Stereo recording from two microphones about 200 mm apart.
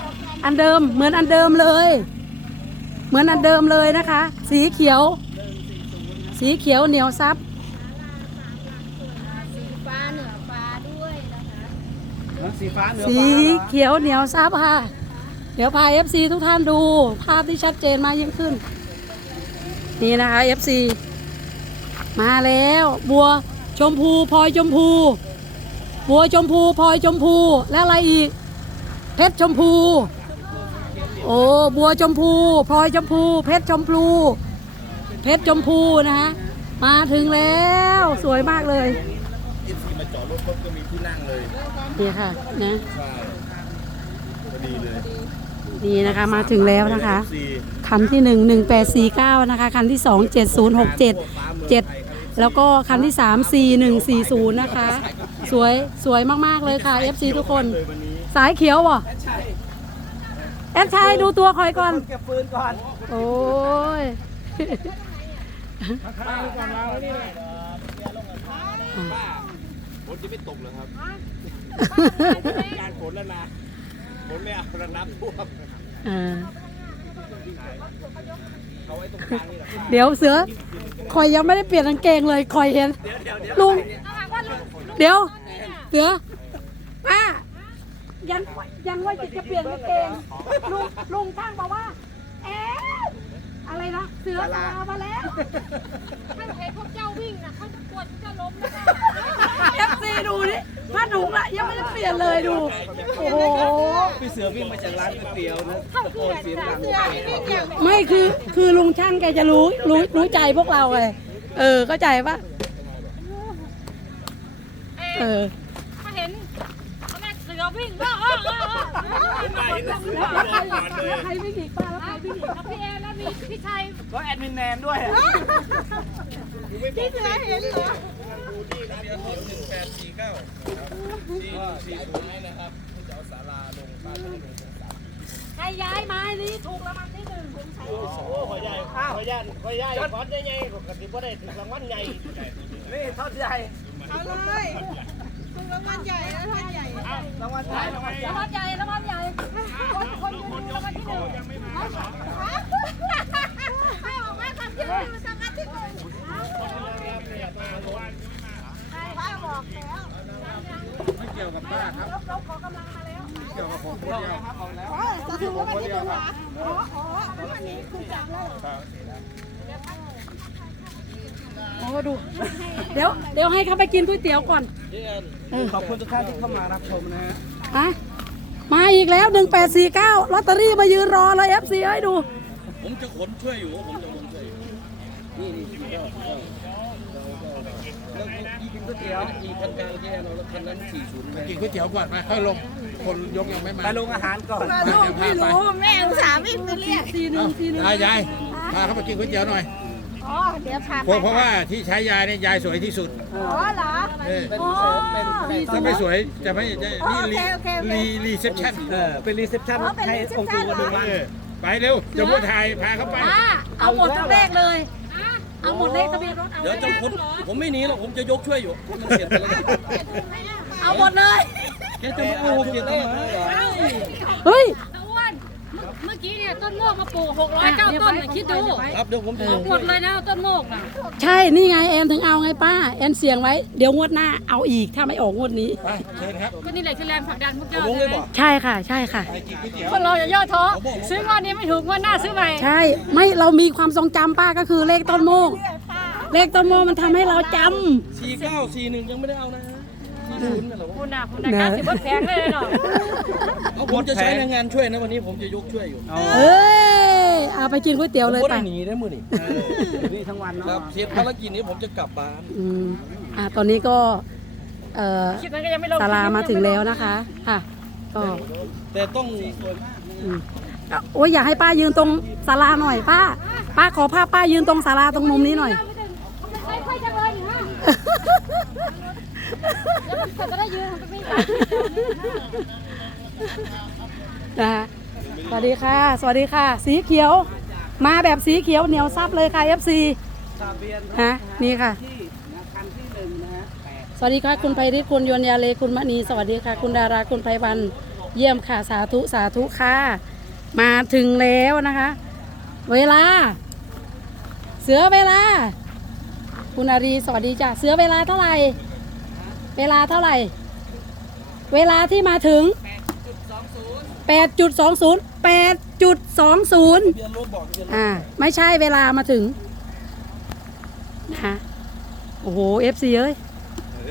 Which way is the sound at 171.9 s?
5° right (ahead or behind).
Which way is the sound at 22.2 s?
15° right (ahead or behind).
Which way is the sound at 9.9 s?
50° right (ahead or behind).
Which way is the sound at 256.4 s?
30° right (ahead or behind).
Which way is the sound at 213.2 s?
60° right (ahead or behind).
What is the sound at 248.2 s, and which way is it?
Speech, 60° right (ahead or behind).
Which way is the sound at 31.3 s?
15° right (ahead or behind).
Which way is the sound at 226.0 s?
60° left (ahead or behind).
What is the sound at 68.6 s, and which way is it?
Vehicle, 40° right (ahead or behind).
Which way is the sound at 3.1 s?
15° right (ahead or behind).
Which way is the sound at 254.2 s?
60° right (ahead or behind).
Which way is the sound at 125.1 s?
55° right (ahead or behind).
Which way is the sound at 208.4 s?
60° left (ahead or behind).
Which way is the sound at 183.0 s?
60° right (ahead or behind).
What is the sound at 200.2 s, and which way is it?
Speech, 5° left (ahead or behind).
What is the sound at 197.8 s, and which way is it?
Speech, 55° left (ahead or behind).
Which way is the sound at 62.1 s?
15° left (ahead or behind).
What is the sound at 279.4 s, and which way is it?
Vehicle, 15° right (ahead or behind).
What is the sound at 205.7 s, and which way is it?
Speech, 60° left (ahead or behind).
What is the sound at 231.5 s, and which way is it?
A woman's voice, 20° right (ahead or behind).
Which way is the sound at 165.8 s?
30° right (ahead or behind).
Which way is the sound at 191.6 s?
60° left (ahead or behind).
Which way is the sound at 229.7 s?
55° left (ahead or behind).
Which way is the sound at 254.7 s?
60° right (ahead or behind).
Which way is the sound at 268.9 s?
35° right (ahead or behind).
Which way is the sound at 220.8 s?
60° right (ahead or behind).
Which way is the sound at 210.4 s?
10° left (ahead or behind).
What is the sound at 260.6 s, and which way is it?
Speech, 60° right (ahead or behind).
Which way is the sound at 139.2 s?
25° right (ahead or behind).